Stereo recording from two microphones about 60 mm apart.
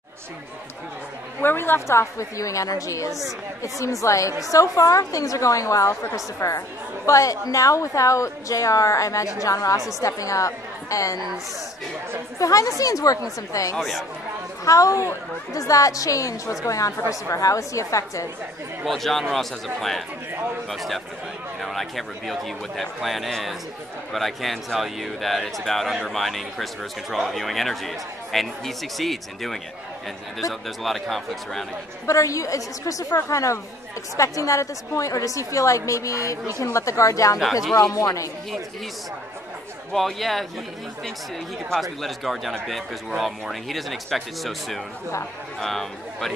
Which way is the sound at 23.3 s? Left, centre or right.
Centre.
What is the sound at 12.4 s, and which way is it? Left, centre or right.
A woman's voice, left.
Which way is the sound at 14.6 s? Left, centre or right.
Left.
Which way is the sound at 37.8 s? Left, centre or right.
Left.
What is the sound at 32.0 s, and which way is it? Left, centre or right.
A woman's voice, left.